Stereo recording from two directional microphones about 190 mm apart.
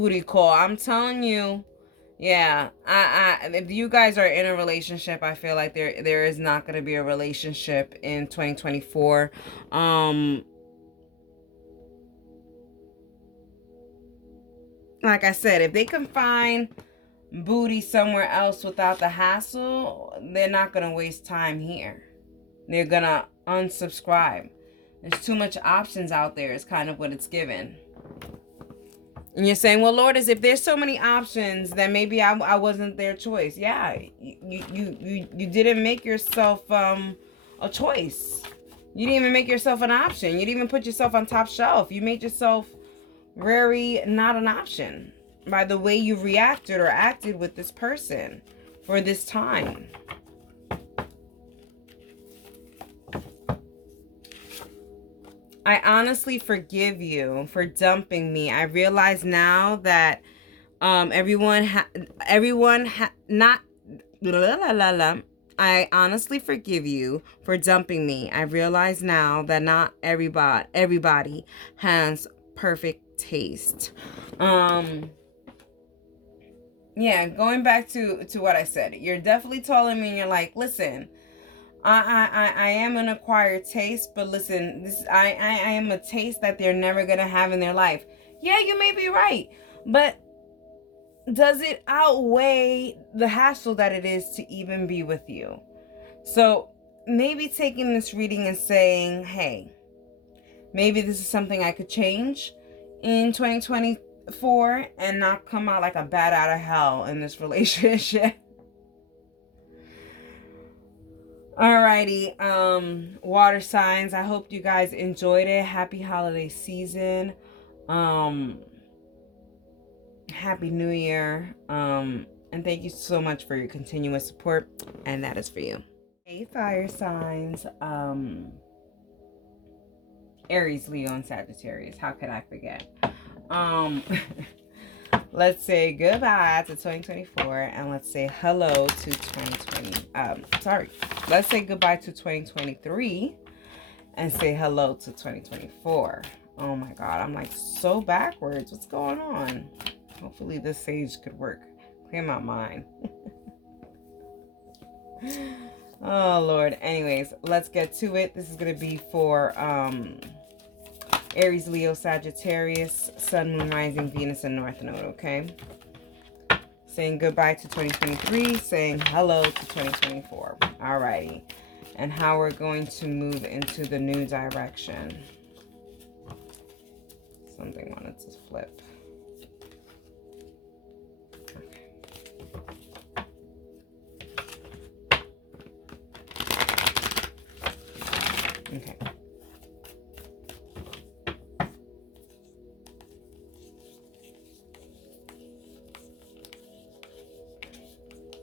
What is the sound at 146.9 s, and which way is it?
A woman's voice, 55° left (ahead or behind).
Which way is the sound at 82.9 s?
50° left (ahead or behind).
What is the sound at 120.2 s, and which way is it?
Speech, 55° left (ahead or behind).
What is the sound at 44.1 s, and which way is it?
Speech, 55° left (ahead or behind).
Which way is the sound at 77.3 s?
50° left (ahead or behind).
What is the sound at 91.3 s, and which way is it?
A woman's voice, 60° left (ahead or behind).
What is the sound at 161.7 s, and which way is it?
Speech, 45° left (ahead or behind).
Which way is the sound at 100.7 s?
55° left (ahead or behind).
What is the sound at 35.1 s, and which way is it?
Speech, 70° left (ahead or behind).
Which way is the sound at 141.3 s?
50° left (ahead or behind).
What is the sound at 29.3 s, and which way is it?
Speech, 55° left (ahead or behind).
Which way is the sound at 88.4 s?
50° left (ahead or behind).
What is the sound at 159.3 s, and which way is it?
Speech, 50° left (ahead or behind).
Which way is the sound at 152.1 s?
55° left (ahead or behind).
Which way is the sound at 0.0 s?
60° left (ahead or behind).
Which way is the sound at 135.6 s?
60° left (ahead or behind).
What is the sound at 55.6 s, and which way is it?
Speech, 60° left (ahead or behind).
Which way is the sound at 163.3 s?
55° left (ahead or behind).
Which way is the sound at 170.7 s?
55° left (ahead or behind).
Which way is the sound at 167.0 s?
60° left (ahead or behind).